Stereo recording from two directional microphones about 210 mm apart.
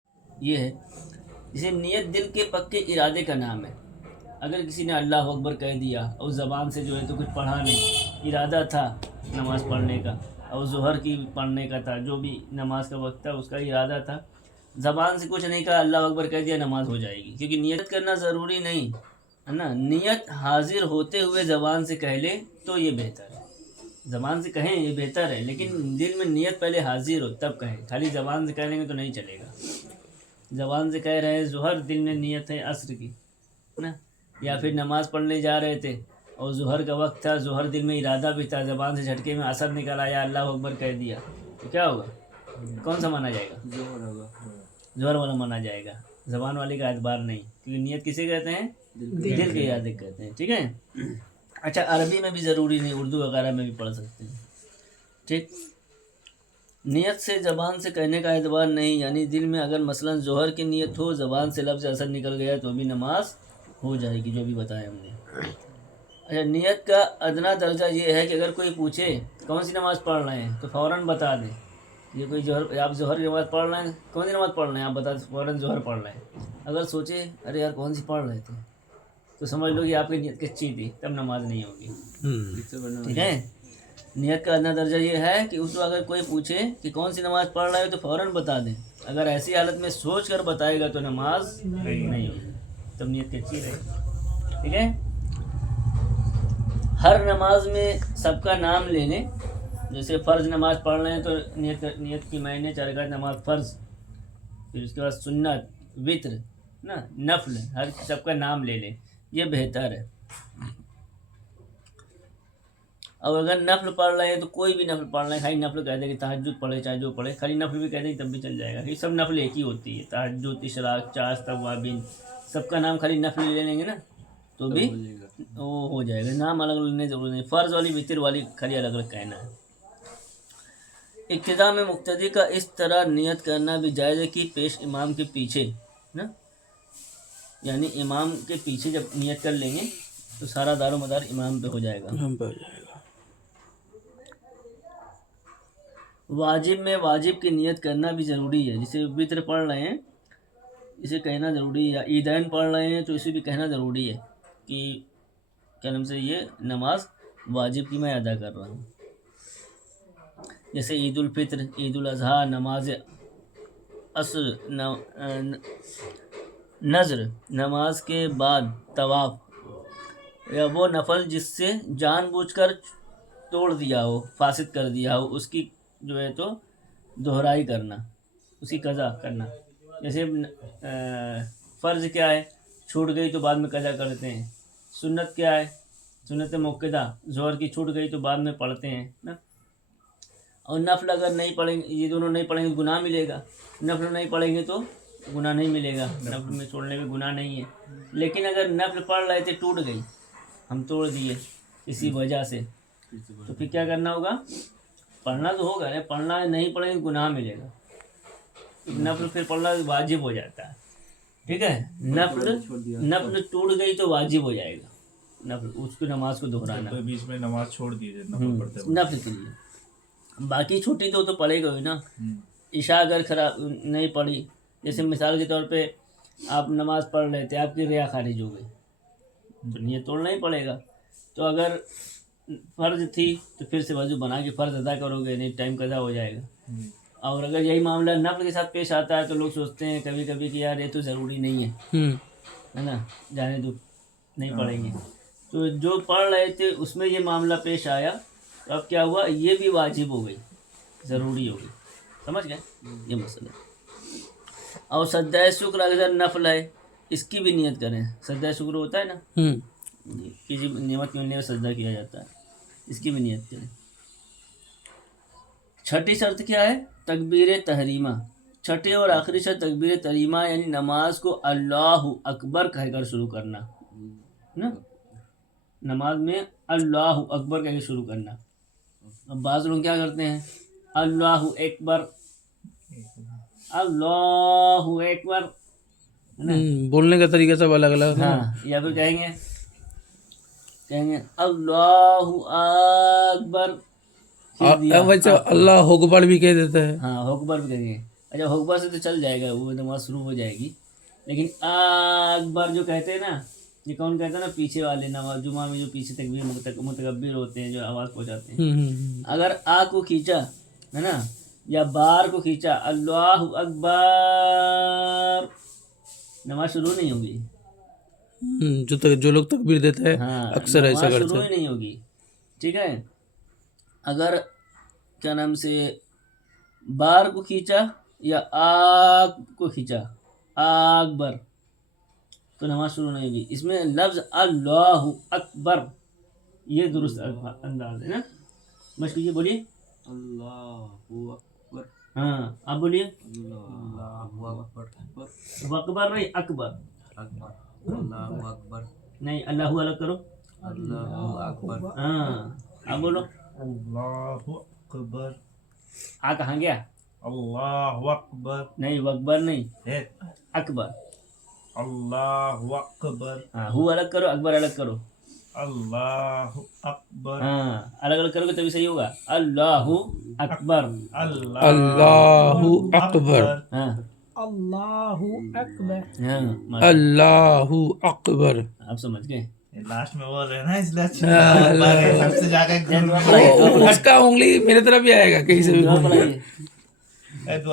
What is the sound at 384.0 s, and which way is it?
Speech, 50° left (ahead or behind).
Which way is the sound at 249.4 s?
10° left (ahead or behind).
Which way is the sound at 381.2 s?
50° left (ahead or behind).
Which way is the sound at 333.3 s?
15° left (ahead or behind).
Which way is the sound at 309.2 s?
15° left (ahead or behind).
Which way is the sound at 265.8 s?
15° left (ahead or behind).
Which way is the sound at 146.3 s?
20° left (ahead or behind).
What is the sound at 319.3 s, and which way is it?
Speech, 45° left (ahead or behind).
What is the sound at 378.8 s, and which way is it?
Speech, 25° left (ahead or behind).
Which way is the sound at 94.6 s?
15° left (ahead or behind).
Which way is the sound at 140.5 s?
10° left (ahead or behind).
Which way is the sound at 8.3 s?
15° left (ahead or behind).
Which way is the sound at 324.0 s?
15° left (ahead or behind).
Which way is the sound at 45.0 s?
10° left (ahead or behind).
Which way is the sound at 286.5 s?
45° left (ahead or behind).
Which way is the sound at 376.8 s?
40° left (ahead or behind).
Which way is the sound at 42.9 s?
15° left (ahead or behind).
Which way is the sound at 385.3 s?
45° left (ahead or behind).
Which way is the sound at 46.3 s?
10° left (ahead or behind).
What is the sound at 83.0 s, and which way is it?
Speech, 10° left (ahead or behind).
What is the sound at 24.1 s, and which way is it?
A man's voice, 10° left (ahead or behind).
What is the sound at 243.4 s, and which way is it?
Speech, 15° left (ahead or behind).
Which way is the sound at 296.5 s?
45° left (ahead or behind).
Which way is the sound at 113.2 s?
10° left (ahead or behind).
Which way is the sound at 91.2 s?
15° left (ahead or behind).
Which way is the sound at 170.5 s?
10° left (ahead or behind).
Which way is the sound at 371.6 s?
40° left (ahead or behind).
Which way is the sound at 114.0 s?
15° left (ahead or behind).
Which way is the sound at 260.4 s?
15° left (ahead or behind).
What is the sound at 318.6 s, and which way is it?
Speech, 45° left (ahead or behind).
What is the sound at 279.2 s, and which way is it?
Speech, 15° left (ahead or behind).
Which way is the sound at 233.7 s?
10° left (ahead or behind).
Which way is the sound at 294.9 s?
40° left (ahead or behind).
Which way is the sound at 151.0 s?
10° left (ahead or behind).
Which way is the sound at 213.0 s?
15° left (ahead or behind).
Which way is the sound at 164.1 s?
10° left (ahead or behind).